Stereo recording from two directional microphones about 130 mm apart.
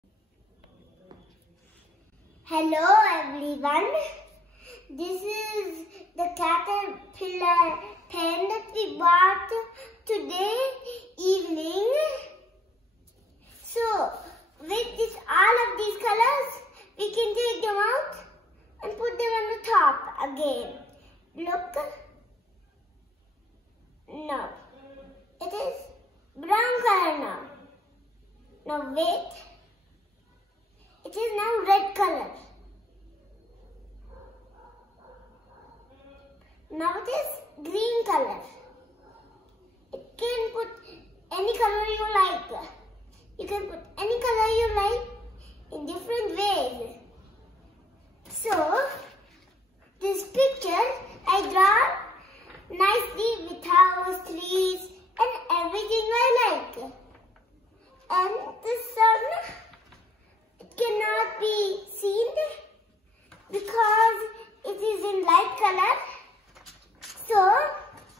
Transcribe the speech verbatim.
Hello everyone, this is the caterpillar pen that we bought today evening. So with this, all of these colors, we can take them out and put them on the top again. Look, now it is brown color now. Now wait, it is now red color. Now it is green color. You can put any color you like. You can put any color you like in different ways. So, this picture I draw nicely with house, trees and everything I like. And the sun, it cannot be seen because it is in light color. So,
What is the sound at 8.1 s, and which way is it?
A child's voice, 10° left (ahead or behind).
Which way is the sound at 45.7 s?
5° left (ahead or behind).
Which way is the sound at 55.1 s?
5° left (ahead or behind).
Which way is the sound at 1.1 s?
35° right (ahead or behind).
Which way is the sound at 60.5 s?
10° left (ahead or behind).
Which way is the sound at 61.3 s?
10° left (ahead or behind).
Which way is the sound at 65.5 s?
10° left (ahead or behind).